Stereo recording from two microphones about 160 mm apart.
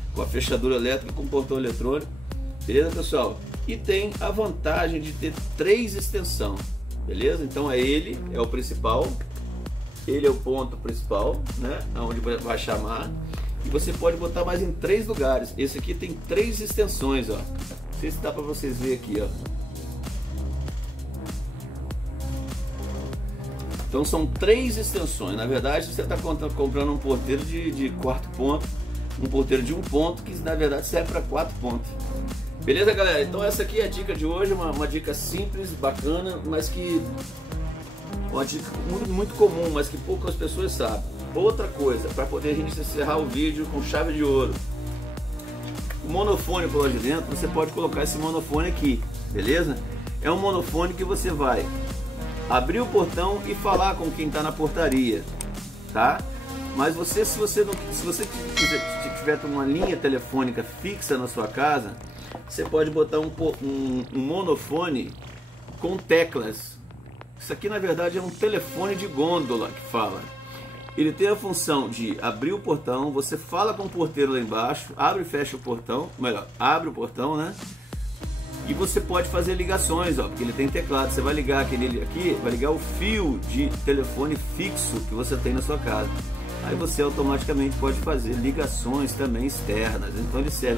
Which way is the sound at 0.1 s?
Centre (ahead or behind).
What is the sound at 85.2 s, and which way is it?
Speech, 10° right (ahead or behind).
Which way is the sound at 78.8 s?
10° right (ahead or behind).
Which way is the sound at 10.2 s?
Centre (ahead or behind).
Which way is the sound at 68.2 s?
5° right (ahead or behind).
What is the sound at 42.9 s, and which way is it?
Speech, centre (ahead or behind).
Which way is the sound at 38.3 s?
20° right (ahead or behind).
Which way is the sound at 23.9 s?
Centre (ahead or behind).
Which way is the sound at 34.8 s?
20° right (ahead or behind).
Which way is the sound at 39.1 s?
Centre (ahead or behind).